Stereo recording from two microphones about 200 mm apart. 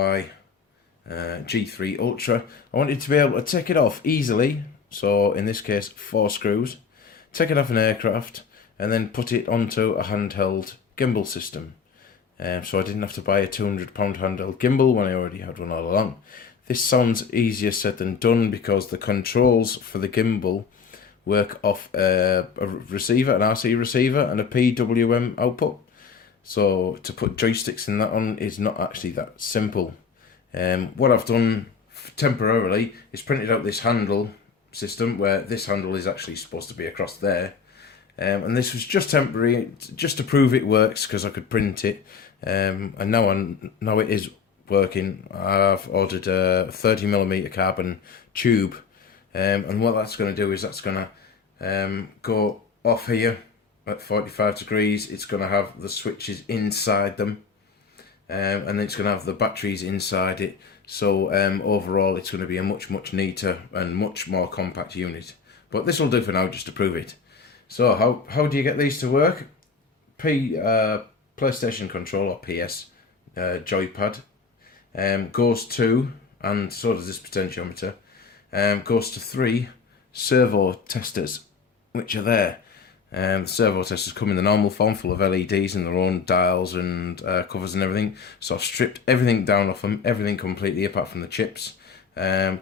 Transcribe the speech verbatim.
uh, G three Ultra. I wanted to be able to take it off easily, so in this case four screws, take it off an aircraft and then put it onto a handheld gimbal system. Um, so I didn't have to buy a two hundred pound handheld gimbal when I already had one all along. This sounds easier said than done because the controls for the gimbal work off a, a receiver, an R C receiver and a P W M output. So to put joysticks in that on is not actually that simple. Um, what I've done temporarily is printed out this handle system where this handle is actually supposed to be across there. Um, and this was just temporary, just to prove it works because I could print it. Um, and now, I'm, now it is working. I've ordered a thirty millimeter carbon tube. Um, and what that's going to do is that's going to um, go off here at forty-five degrees. It's going to have the switches inside them, um, and then it's going to have the batteries inside it. So um, overall it's going to be a much much neater and much more compact unit. But this will do for now just to prove it. So how, how do you get these to work? P, uh, PlayStation Control or P S uh, joypad um, goes to, and so does this potentiometer, Um, goes to three servo testers, which are there. Um, the servo testers come in the normal form, full of L E Ds and their own dials and uh, covers and everything. So I've stripped everything down off them, everything completely apart from the chips. Um,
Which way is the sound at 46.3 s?
50° left (ahead or behind).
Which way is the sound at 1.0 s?
55° left (ahead or behind).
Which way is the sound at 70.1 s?
45° left (ahead or behind).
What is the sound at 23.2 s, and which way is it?
Speech, 45° left (ahead or behind).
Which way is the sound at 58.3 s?
50° left (ahead or behind).